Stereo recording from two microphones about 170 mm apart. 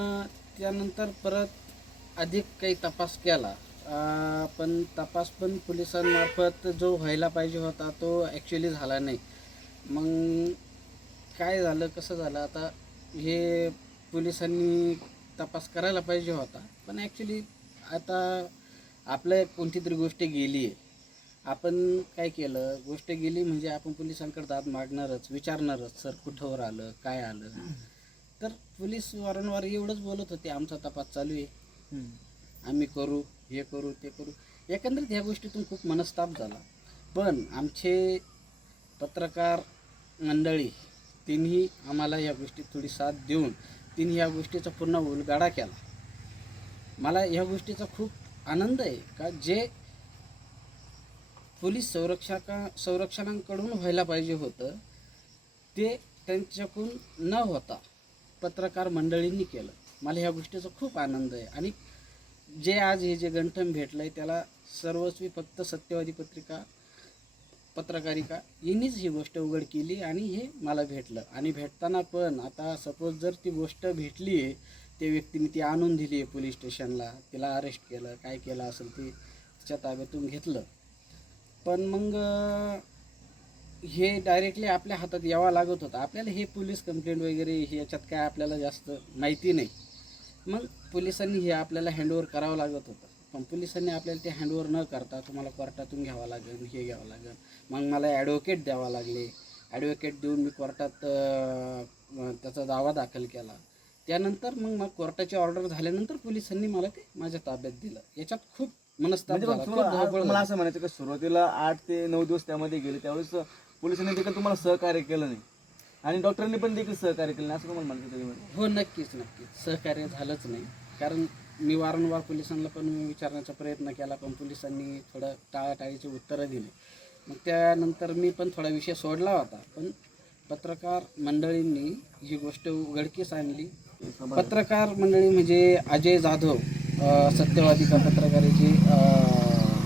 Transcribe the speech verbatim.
त्यानंतर परत अधिक काही तपास केला, पण तपास पण पोलिसांमार्फत जो व्हायला पाहिजे होता तो ॲक्च्युली झाला नाही. मग काय झालं, कसं झालं, आता हे पोलिसांनी तपास करायला पाहिजे होता, पण ॲक्च्युली आता आपल्या कोणती तरी गोष्ट गेली आहे, आपण काय केलं, गोष्ट गेली म्हणजे आपण पोलिसांकडे दाद मागणारच, विचारणारच, सर कुठंवर आलं, काय आलं. तर पोलीस वारंवार एवढंच बोलत होते, आमचा तपास चालू आहे, आम्ही करू, हे करू, ते करू. एकंदरीत ह्या गोष्टीतून खूप मनस्ताप झाला. पण आमचे पत्रकार मंडळी तिन्ही आम्हाला या गोष्टीत थोडी साथ देऊन तिने ह्या गोष्टीचा पूर्ण उलगाडा केला. मला ह्या गोष्टीचा खूप आनंद आहे का जे पोलीस संरक्षका संरक्षणांकडून व्हायला पाहिजे होतं ते त्यांच्याकडून न होता पत्रकार मंडळींनी केलं. मला ह्या गोष्टीचा खूप आनंद आहे. आणि जे आज हे जे गंठन भेटलं आहे त्याला सर्वस्वी फक्त सत्यवादी पत्रिका पत्रकारिका यांनीच ही गोष्ट उघड केली आणि हे मला भेटलं. आणि भेटताना पण आता सपोज जर ती गोष्ट भेटली आहे, त्या व्यक्तीने ती आणून दिली आहे पोलीस स्टेशनला, तिला अरेस्ट केलं, काय केलं असेल ते तिच्या ताब्यातून घेतलं, पण मग हे डायरेक्टली आपल्या हातात यावं लागत होतं. आपल्याला हे पोलीस कंप्लेंट वगैरे हे याच्यात काय आपल्याला जास्त माहिती नाही. मग पोलिसांनी हे आपल्याला हँडओव्हर करावं लागत होतं, पण पोलिसांनी आपल्याला ते हँडओव्हर न करता तुम्हाला कोर्टातून घ्यावं लागेल, हे घ्यावं लागेल. मग मला ॲडव्होकेट द्यावा लागले, ॲडव्होकेट देऊन मी कोर्टात त्याचा दावा दाखल केला. त्यानंतर मग मग कोर्टाची ऑर्डर झाल्यानंतर पोलिसांनी मला ते माझ्या ताब्यात दिलं. याच्यात खूप मनस्ताप झाला. मला असं म्हणायचं की सुरुवातीला आठ ते नऊ दिवस त्यामध्ये गेले, त्यावेळेस पोलिसांनी देखील तुम्हाला सहकार्य केलं नाही आणि डॉक्टरांनी पण देखील सहकार्य केलं नाही असं तुम्हाला म्हणतात? हो, नक्कीच नक्कीच सहकार्य झालंच नाही. कारण मी वारंवार पोलिसांना पण विचारण्याचा प्रयत्न केला, पण पोलिसांनी थोडं टाळाटाळीची उत्तरं दिली. मग त्यानंतर मी पण थोडा विषय सोडला होता, पण पत्रकार मंडळींनी ही गोष्ट उघडकीस आणली. पत्रकार मंडळी म्हणजे अजय जाधव, सत्यवादी का पत्रकाराचे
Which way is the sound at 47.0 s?
5° left (ahead or behind).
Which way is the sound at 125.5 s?
Centre (ahead or behind).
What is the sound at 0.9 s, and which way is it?
A man's voice, 5° left (ahead or behind).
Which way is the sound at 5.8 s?
Centre (ahead or behind).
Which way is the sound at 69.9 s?
Centre (ahead or behind).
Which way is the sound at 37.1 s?
Centre (ahead or behind).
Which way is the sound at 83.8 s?
5° left (ahead or behind).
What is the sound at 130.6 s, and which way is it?
Speech, 5° left (ahead or behind).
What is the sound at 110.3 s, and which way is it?
A man's voice, 20° right (ahead or behind).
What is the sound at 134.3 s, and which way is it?
Speech, 5° left (ahead or behind).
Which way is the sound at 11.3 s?
5° left (ahead or behind).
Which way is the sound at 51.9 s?
5° left (ahead or behind).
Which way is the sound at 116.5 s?
5° right (ahead or behind).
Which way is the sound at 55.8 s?
Centre (ahead or behind).